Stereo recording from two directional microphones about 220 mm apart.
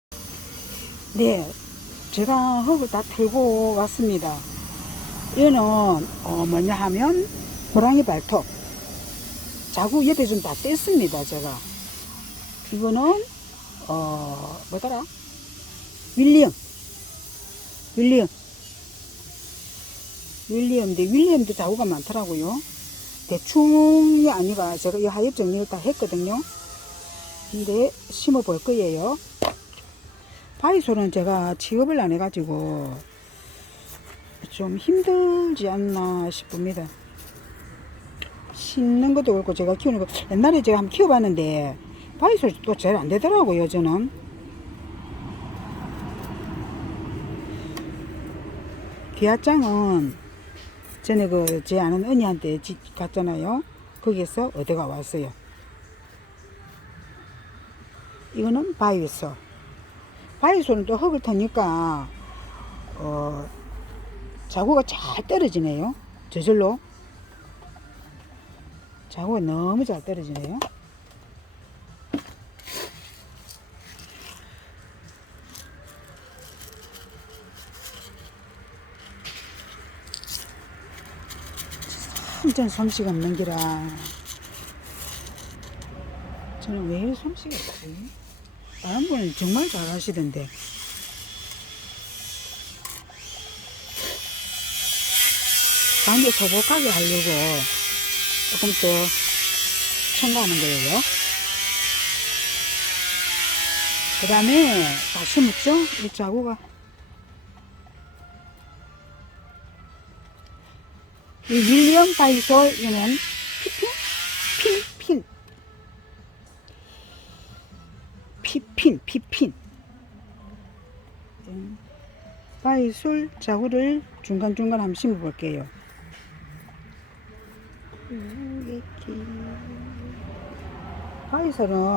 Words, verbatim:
네, 제가 흙을 다 털고 왔습니다. 이거는 어 뭐냐 하면 호랑이 발톱. 자구 옆에 좀 다 뗐습니다. 제가 이거는 어 뭐더라? 윌리엄 윌리엄 윌리엄인데 윌리엄도 자구가 많더라고요. 대충이 아니라 제가 이 하엽 정리를 다 했거든요. 근데 심어 볼 거예요. 바이솔은 제가 취업을 안 해가지고 좀 힘들지 않나 싶습니다. 심는 것도 그렇고 제가 키우는 거 옛날에 제가 한번 키워봤는데 바이솔이 또 잘 안 되더라고요. 저는 귀하짱은 전에 그 제 아는 언니한테 집 갔잖아요. 거기에서 얻어가 왔어요. 이거는 바이솔. 바이솔은 또 흙을 터니까 어, 자구가 잘 떨어지네요. 저절로 자구가 너무 잘 떨어지네요. 참 솜씨가 없는 기라. 저는 왜 이렇게 솜씨가 없지? 다른 분은 정말 잘 하시던데. 가운데 소복하게 하려고 조금 더 첨가하는 거예요. 그 다음에 다 심었죠? 이 자구가. 이 윌리엄 바이솔, 이는 피핀? 핀, 핀. 피핀, 피핀. 바이솔 자구를 중간중간 한번 심어 볼게요. 바이솔은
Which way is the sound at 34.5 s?
30° left (ahead or behind).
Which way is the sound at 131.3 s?
45° left (ahead or behind).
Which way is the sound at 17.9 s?
10° left (ahead or behind).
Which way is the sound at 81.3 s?
5° left (ahead or behind).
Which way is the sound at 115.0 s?
35° left (ahead or behind).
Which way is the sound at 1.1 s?
15° left (ahead or behind).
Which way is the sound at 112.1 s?
35° left (ahead or behind).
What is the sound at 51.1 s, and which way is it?
Speech, 30° left (ahead or behind).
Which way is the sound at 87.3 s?
45° left (ahead or behind).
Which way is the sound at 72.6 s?
45° left (ahead or behind).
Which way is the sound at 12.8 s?
30° left (ahead or behind).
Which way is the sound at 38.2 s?
35° left (ahead or behind).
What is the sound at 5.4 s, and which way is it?
Speech, 25° left (ahead or behind).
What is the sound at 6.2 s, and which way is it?
Speech, 5° left (ahead or behind).